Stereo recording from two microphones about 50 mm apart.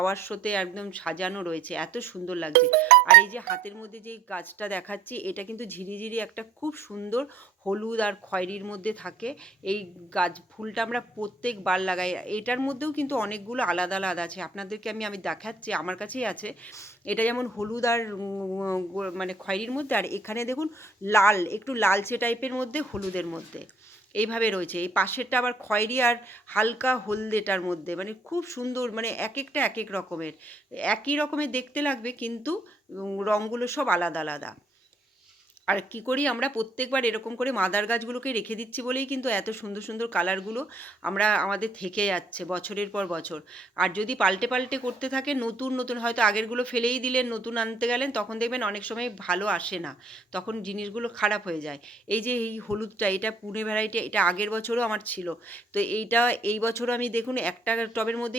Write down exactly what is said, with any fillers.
পাওয়ার শোতে একদম সাজানো রয়েছে, এত সুন্দর লাগছে। আর এই যে হাতের মধ্যে যে গাছটা দেখাচ্ছি, এটা কিন্তু ঝিরিঝিরি একটা খুব সুন্দর হলুদ আর খয়েরির মধ্যে থাকে। এই গাছ ফুলটা আমরা প্রত্যেকবার লাগাই। এটার মধ্যেও কিন্তু অনেকগুলো আলাদা আলাদা আছে, আপনাদেরকে আমি আমি দেখাচ্ছি, আমার কাছেই আছে। এটা যেমন হলুদ আর মানে খয়েরির মধ্যে, আর এখানে দেখুন লাল, একটু লালচে টাইপের মধ্যে হলুদের মধ্যে এইভাবে রয়েছে। এই পাশেরটা আবার খয়েরি আর হালকা হলদেটার মধ্যে, মানে খুব সুন্দর, মানে এক একটা এক এক রকমের, একই রকমের দেখতে লাগবে কিন্তু রঙগুলো সব আলাদা আলাদা। আর কি করি আমরা প্রত্যেকবার এরকম করে মাদার গাছগুলোকে রেখে দিচ্ছি বলেই কিন্তু এত সুন্দর সুন্দর কালারগুলো আমরা আমাদের থেকে যাচ্ছে বছরের পর বছর। আর যদি পাল্টে পাল্টে করতে থাকে, নতুন নতুন হয়তো আগেরগুলো ফেলেই দিলেন, নতুন আনতে গেলেন, তখন দেখবেন অনেক সময় ভালো আসে না, তখন জিনিসগুলো খারাপ হয়ে যায়। এই যে এই হলুদটা, এটা পুনে ভ্যারাইটি, এটা আগের বছরও আমার ছিল, তো এইটা এই বছরও আমি দেখুন একটা টবের মধ্যে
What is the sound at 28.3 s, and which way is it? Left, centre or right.
Speech, left.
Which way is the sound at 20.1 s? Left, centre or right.
Left.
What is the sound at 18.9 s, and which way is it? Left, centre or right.
Speech, centre.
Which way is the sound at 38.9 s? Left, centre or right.
Left.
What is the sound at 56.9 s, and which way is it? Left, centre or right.
Speech, left.